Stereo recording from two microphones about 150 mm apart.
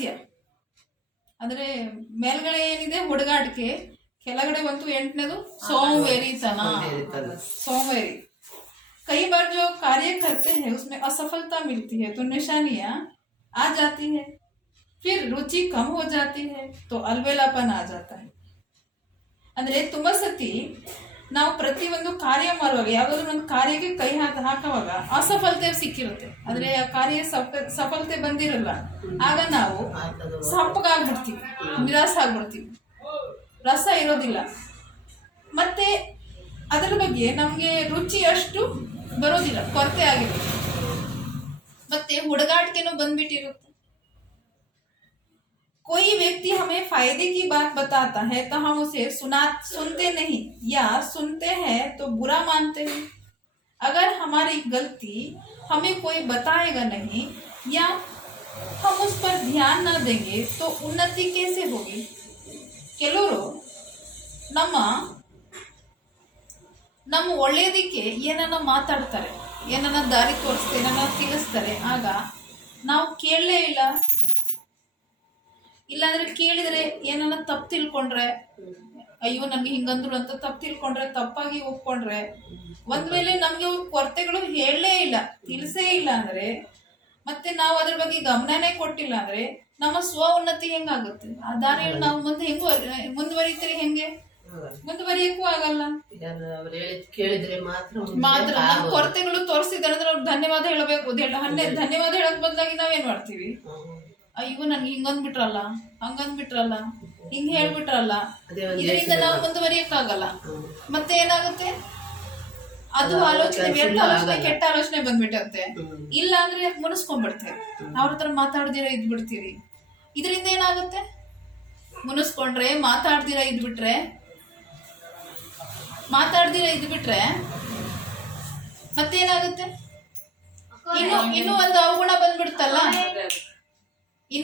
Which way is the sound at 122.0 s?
35° left (ahead or behind).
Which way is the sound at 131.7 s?
35° left (ahead or behind).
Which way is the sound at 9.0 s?
30° left (ahead or behind).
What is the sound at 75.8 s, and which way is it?
A woman's voice, 30° left (ahead or behind).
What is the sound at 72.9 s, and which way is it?
A woman's voice, 30° left (ahead or behind).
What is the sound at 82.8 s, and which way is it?
A woman's voice, 25° left (ahead or behind).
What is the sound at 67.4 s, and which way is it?
A woman's voice, 30° left (ahead or behind).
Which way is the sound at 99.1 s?
30° left (ahead or behind).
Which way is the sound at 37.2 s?
30° left (ahead or behind).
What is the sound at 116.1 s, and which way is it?
Child singing, 30° left (ahead or behind).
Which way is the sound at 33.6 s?
30° left (ahead or behind).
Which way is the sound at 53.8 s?
30° left (ahead or behind).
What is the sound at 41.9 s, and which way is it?
A woman's voice, 30° left (ahead or behind).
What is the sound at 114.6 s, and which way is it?
A woman's voice, 30° left (ahead or behind).